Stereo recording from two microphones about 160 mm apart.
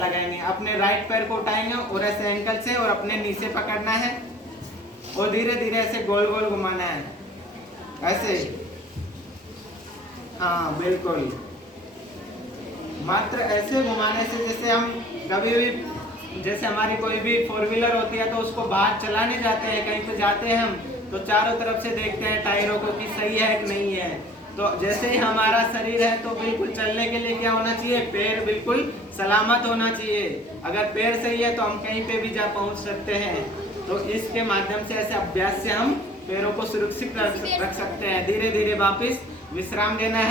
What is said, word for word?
लगाएंगे। अपने राइट पैर को उठाएंगे और ऐसे एंकल से और अपने नीचे पकड़ना है और धीरे धीरे ऐसे गोल गोल घुमाना है, ऐसे। हाँ बिल्कुल, मात्र ऐसे घुमाने से जैसे हम कभी भी, जैसे हमारी कोई भी फोर व्हीलर होती है तो उसको बाहर चलाने जाते हैं, कहीं तो जाते हैं हम तो चारों तरफ से देखते हैं टायरों को कि सही है कि नहीं है। तो जैसे ही हमारा शरीर है तो बिल्कुल चलने के लिए क्या होना चाहिए, पैर बिल्कुल सलामत होना चाहिए। अगर पैर सही है तो हम कहीं पे भी जा पहुंच सकते हैं। तो इसके माध्यम से ऐसे अभ्यास से हम पैरों को सुरक्षित रख सकते हैं। धीरे धीरे वापस विश्राम लेना है।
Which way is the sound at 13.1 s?
25° left (ahead or behind).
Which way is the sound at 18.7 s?
10° left (ahead or behind).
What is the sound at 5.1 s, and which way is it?
A woman's voice, 20° left (ahead or behind).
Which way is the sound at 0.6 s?
20° left (ahead or behind).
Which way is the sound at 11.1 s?
20° left (ahead or behind).